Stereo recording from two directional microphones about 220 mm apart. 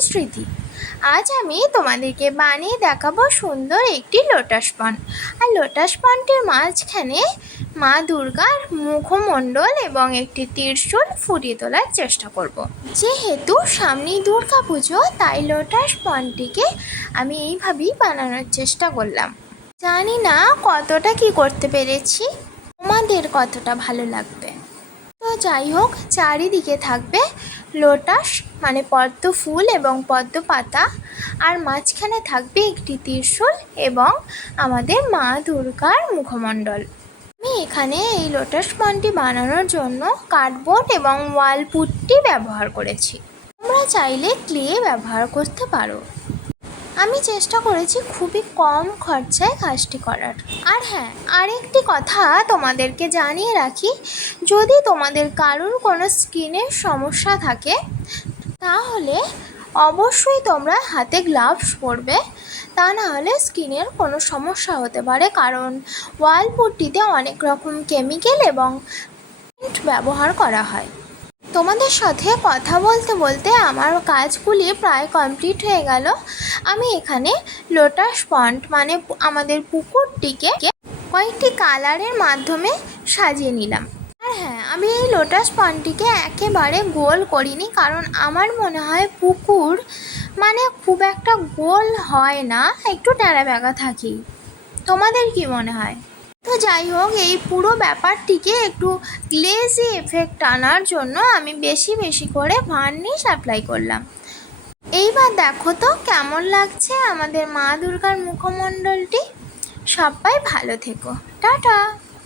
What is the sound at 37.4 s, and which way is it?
A woman's voice, 20° left (ahead or behind).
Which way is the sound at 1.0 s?
15° left (ahead or behind).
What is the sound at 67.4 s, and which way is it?
A child's voice, 15° left (ahead or behind).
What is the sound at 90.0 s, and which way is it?
A child's voice, 20° left (ahead or behind).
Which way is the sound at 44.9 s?
20° left (ahead or behind).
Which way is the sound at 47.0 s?
15° left (ahead or behind).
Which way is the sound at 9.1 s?
5° left (ahead or behind).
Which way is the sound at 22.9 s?
20° left (ahead or behind).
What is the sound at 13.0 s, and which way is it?
A woman's voice, 20° left (ahead or behind).